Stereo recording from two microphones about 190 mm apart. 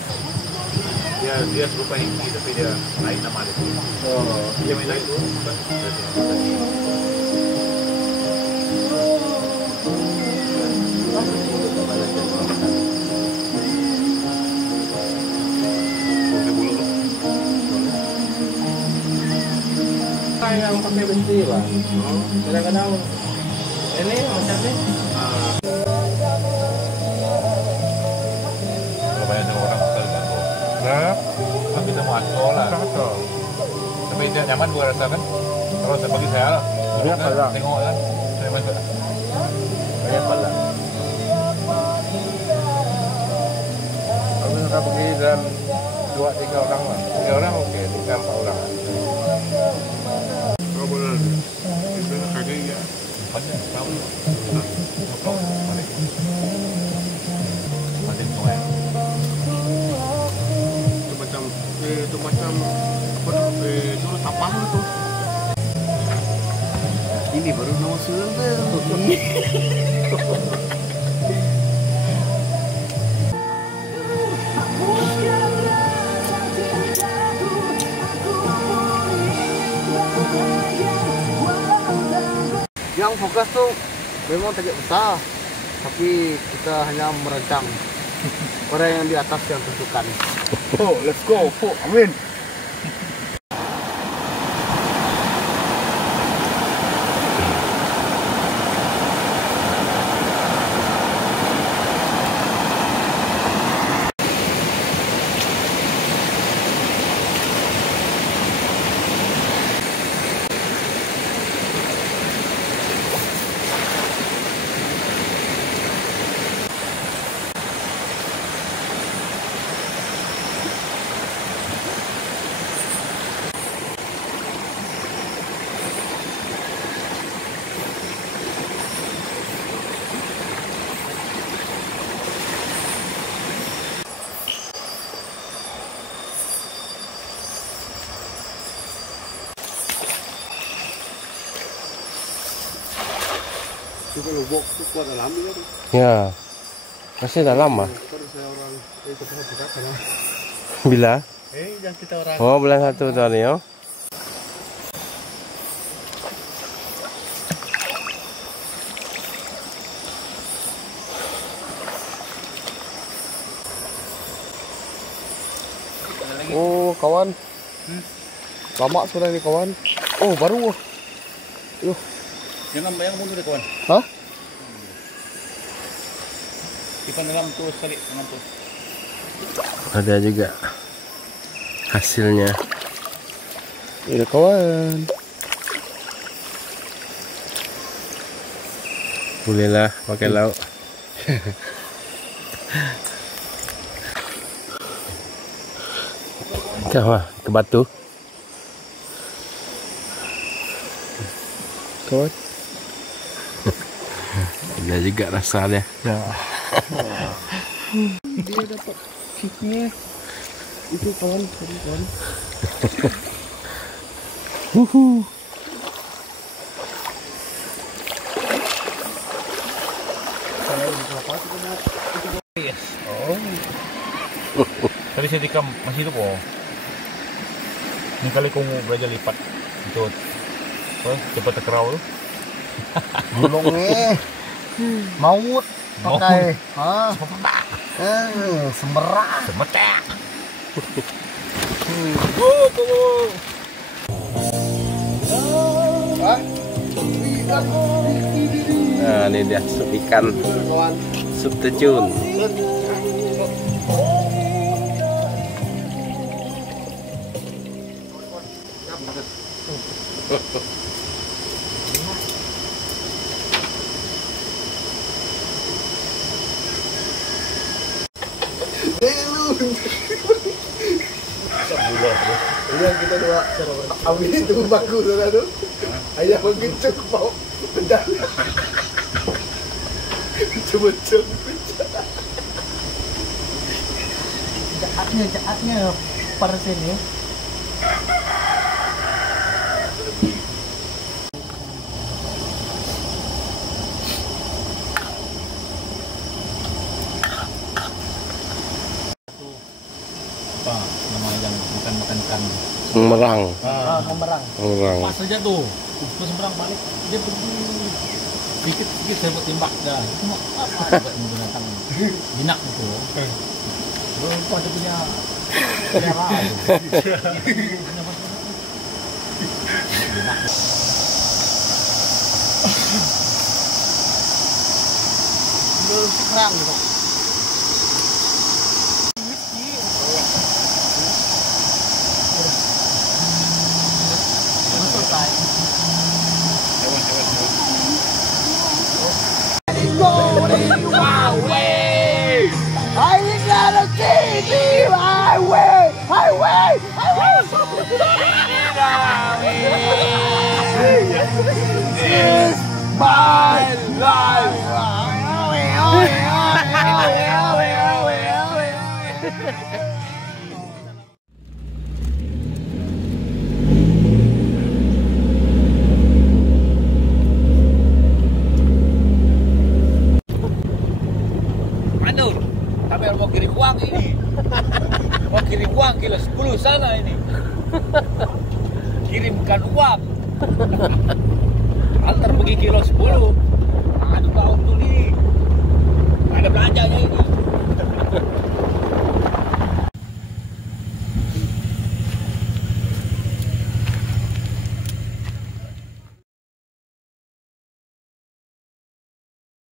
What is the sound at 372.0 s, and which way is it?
Vehicle, 55° right (ahead or behind).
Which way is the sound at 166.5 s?
10° right (ahead or behind).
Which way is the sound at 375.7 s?
60° right (ahead or behind).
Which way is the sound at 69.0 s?
10° left (ahead or behind).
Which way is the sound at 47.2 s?
15° right (ahead or behind).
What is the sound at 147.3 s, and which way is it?
Speech, 20° left (ahead or behind).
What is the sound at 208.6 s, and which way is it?
Speech, 25° left (ahead or behind).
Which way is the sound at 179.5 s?
15° left (ahead or behind).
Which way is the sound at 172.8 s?
55° left (ahead or behind).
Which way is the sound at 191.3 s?
Centre (ahead or behind).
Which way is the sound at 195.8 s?
10° left (ahead or behind).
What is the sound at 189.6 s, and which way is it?
Speech, 5° left (ahead or behind).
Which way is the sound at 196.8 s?
10° left (ahead or behind).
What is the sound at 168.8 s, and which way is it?
Speech, 5° left (ahead or behind).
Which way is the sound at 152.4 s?
15° left (ahead or behind).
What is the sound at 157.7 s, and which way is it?
Rowboat, 5° left (ahead or behind).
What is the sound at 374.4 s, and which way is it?
Vehicle, 15° left (ahead or behind).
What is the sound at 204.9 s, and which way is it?
Speech, 5° left (ahead or behind).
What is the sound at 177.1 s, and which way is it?
Speech, 50° left (ahead or behind).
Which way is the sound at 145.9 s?
15° left (ahead or behind).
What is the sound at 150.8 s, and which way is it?
Speech, 15° left (ahead or behind).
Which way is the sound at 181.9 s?
10° left (ahead or behind).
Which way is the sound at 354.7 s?
Centre (ahead or behind).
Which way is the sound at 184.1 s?
5° left (ahead or behind).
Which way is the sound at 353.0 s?
15° right (ahead or behind).